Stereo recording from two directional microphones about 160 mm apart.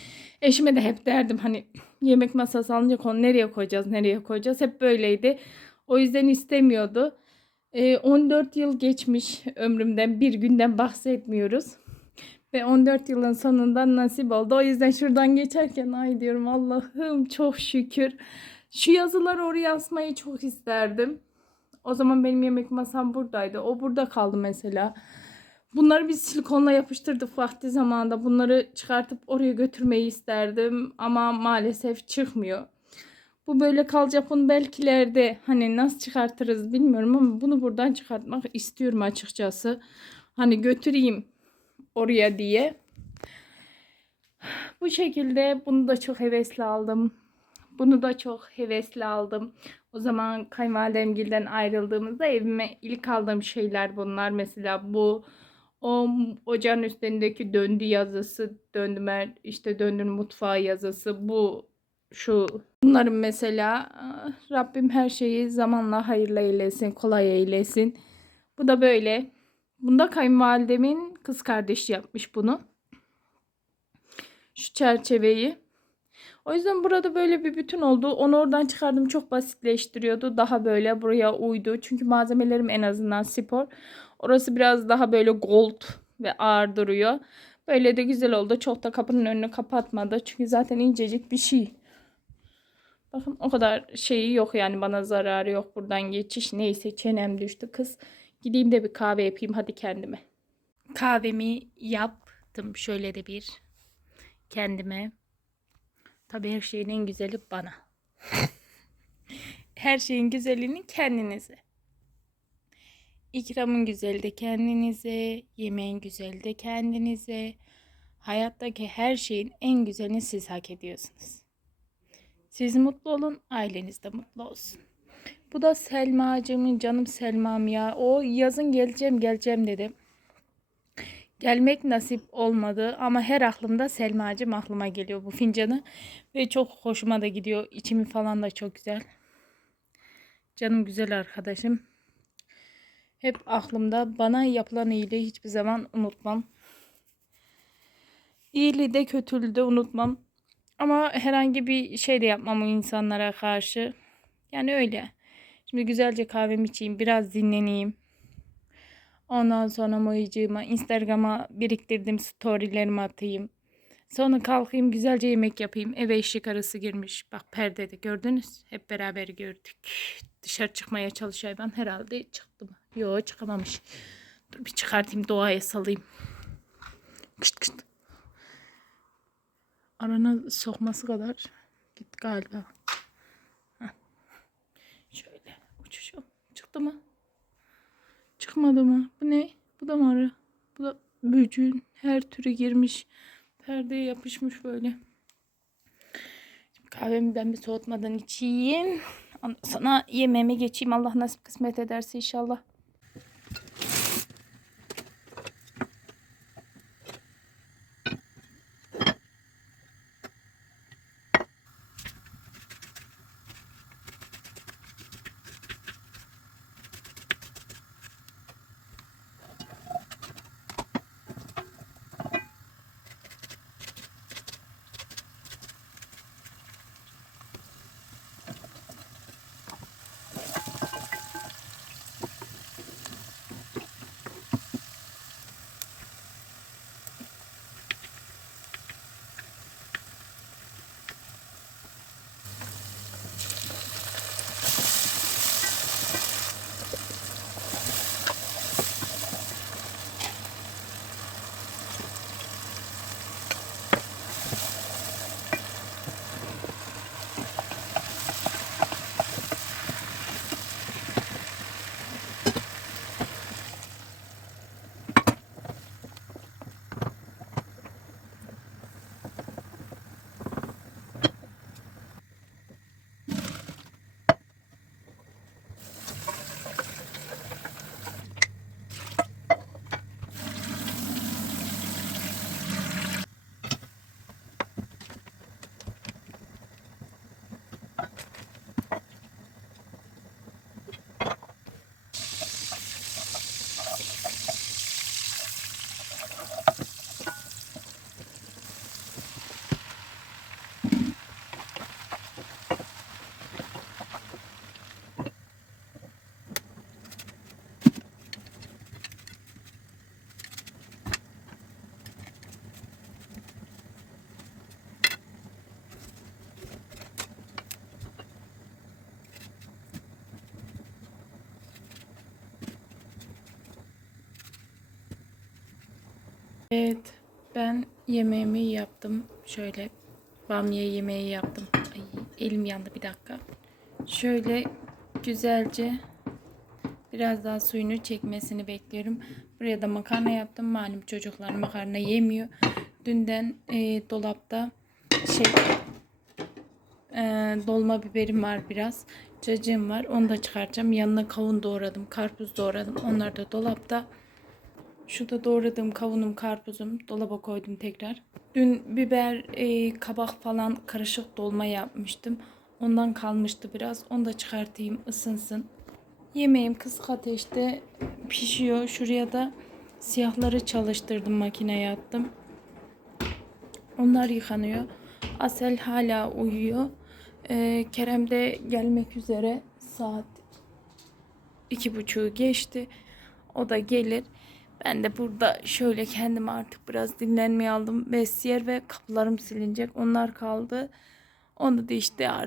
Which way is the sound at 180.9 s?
15° left (ahead or behind).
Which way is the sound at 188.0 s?
5° left (ahead or behind).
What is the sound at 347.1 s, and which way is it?
A woman's voice, centre (ahead or behind).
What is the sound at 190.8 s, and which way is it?
Speech, 5° left (ahead or behind).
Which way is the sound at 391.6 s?
5° right (ahead or behind).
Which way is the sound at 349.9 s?
10° right (ahead or behind).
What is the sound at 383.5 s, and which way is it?
A woman's voice, 15° left (ahead or behind).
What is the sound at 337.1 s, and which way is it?
A woman's voice, 5° right (ahead or behind).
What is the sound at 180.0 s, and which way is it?
Speech, 5° left (ahead or behind).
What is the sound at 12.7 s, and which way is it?
A woman's voice, 25° left (ahead or behind).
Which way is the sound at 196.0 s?
5° right (ahead or behind).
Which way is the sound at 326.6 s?
5° right (ahead or behind).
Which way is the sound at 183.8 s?
10° left (ahead or behind).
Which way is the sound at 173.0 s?
15° right (ahead or behind).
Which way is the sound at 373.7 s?
Centre (ahead or behind).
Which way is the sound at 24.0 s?
10° left (ahead or behind).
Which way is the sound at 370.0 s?
5° left (ahead or behind).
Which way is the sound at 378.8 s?
20° left (ahead or behind).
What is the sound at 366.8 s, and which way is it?
Speech, 25° left (ahead or behind).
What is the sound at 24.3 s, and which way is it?
A woman's voice, 30° left (ahead or behind).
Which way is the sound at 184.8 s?
10° right (ahead or behind).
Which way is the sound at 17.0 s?
5° left (ahead or behind).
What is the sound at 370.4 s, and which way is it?
A woman's voice, 5° left (ahead or behind).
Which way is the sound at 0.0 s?
5° left (ahead or behind).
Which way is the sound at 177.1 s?
15° left (ahead or behind).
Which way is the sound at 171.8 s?
30° right (ahead or behind).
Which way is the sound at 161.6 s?
5° left (ahead or behind).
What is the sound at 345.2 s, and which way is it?
Cutlery, 15° left (ahead or behind).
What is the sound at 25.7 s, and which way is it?
Speech, 5° right (ahead or behind).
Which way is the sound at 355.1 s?
Centre (ahead or behind).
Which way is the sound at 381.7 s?
Centre (ahead or behind).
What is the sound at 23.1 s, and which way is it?
Speech, 10° right (ahead or behind).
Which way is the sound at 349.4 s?
25° right (ahead or behind).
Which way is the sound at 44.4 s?
10° right (ahead or behind).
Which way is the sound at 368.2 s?
5° left (ahead or behind).